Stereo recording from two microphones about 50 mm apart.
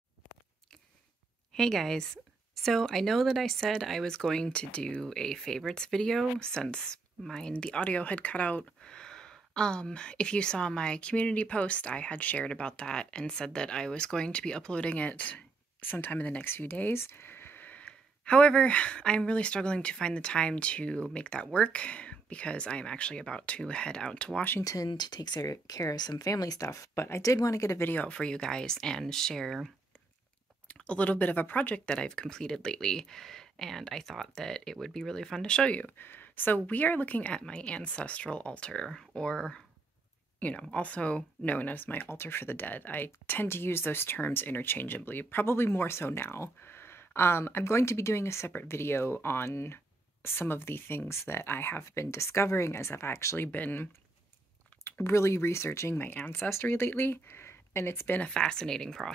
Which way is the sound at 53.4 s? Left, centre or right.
Left.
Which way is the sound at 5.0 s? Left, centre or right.
Centre.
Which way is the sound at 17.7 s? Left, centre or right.
Left.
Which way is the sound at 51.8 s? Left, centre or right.
Left.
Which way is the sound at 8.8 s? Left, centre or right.
Centre.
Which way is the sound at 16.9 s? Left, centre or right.
Left.